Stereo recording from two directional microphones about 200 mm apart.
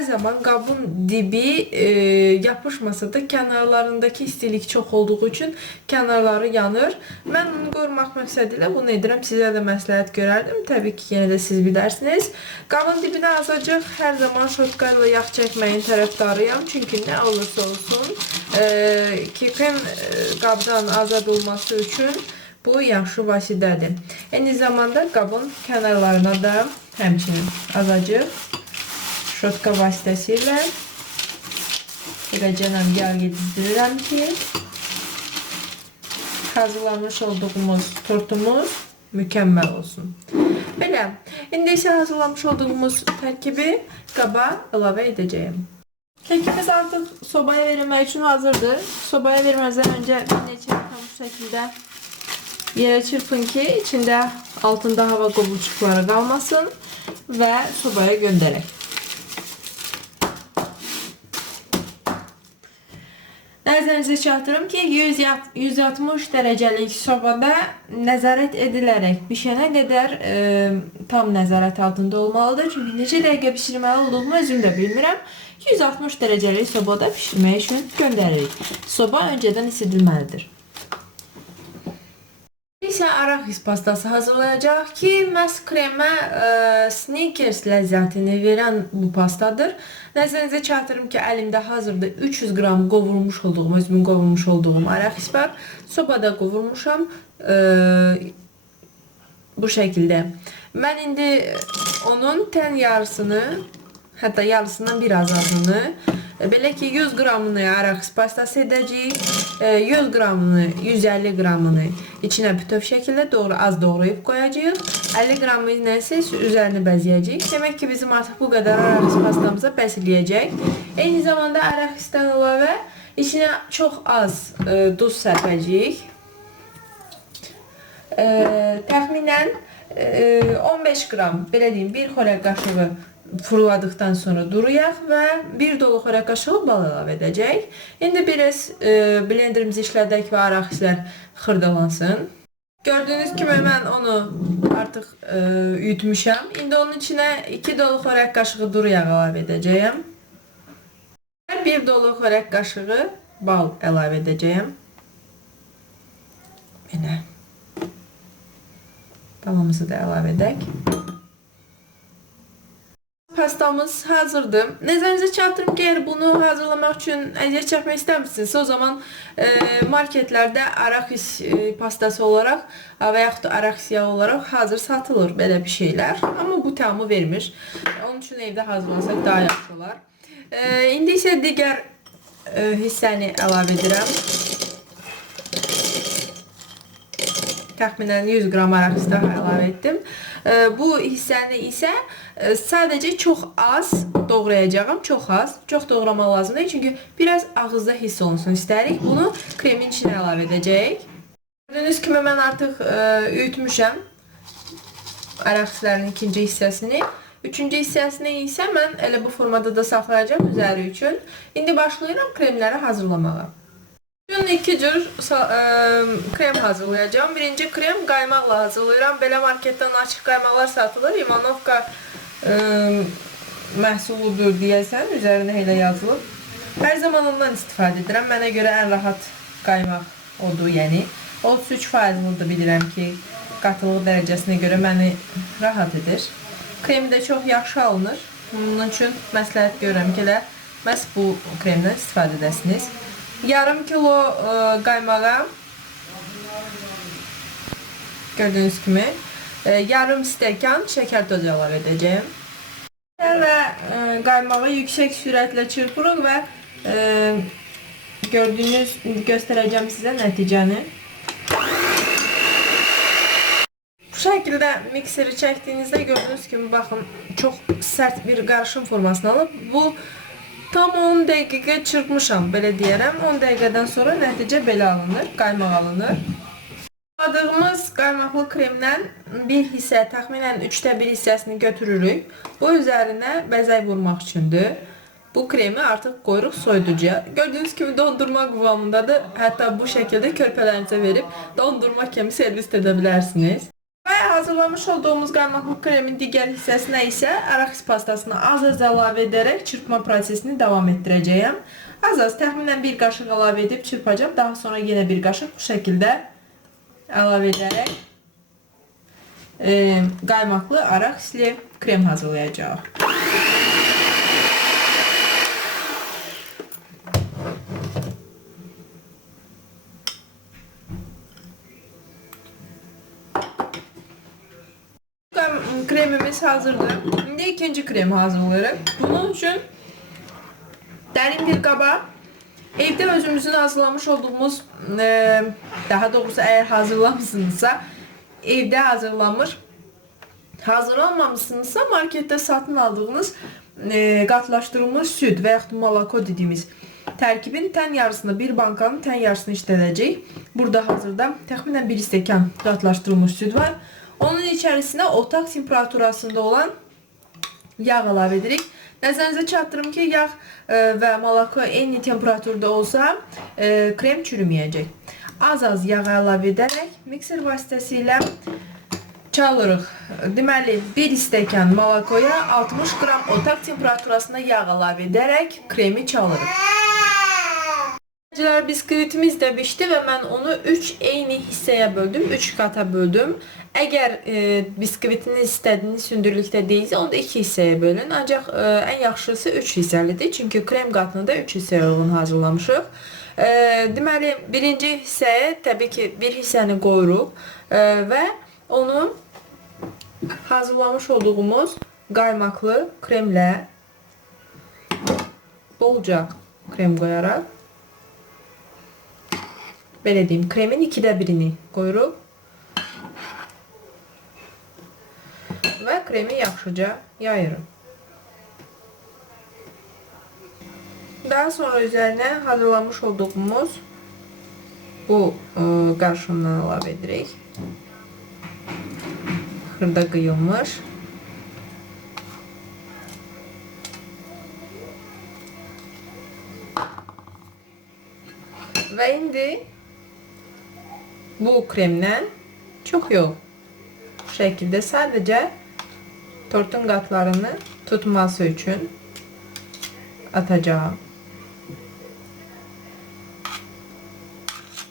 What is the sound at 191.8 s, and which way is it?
A woman's voice, 50° right (ahead or behind).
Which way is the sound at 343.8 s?
40° right (ahead or behind).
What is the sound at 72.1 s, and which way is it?
Speech, 35° right (ahead or behind).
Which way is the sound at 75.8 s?
30° right (ahead or behind).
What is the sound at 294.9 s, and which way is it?
Speech, 45° right (ahead or behind).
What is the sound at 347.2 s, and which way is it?
A woman's voice, 50° right (ahead or behind).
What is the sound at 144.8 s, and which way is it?
Speech, 60° right (ahead or behind).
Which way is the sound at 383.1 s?
50° right (ahead or behind).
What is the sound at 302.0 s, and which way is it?
A woman's voice, 45° right (ahead or behind).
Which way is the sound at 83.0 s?
55° right (ahead or behind).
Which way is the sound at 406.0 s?
55° right (ahead or behind).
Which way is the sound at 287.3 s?
55° right (ahead or behind).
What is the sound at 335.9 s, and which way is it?
A woman's voice, 55° right (ahead or behind).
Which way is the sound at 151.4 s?
55° right (ahead or behind).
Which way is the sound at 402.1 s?
55° right (ahead or behind).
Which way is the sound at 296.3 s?
40° right (ahead or behind).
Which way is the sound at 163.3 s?
60° right (ahead or behind).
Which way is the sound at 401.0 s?
45° right (ahead or behind).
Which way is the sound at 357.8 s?
50° right (ahead or behind).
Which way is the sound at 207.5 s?
55° right (ahead or behind).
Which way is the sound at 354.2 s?
45° right (ahead or behind).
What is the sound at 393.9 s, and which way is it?
A woman's voice, 55° right (ahead or behind).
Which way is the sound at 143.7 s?
60° right (ahead or behind).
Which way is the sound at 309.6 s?
30° right (ahead or behind).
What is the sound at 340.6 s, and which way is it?
Speech, 55° right (ahead or behind).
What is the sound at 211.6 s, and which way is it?
A woman's voice, 55° right (ahead or behind).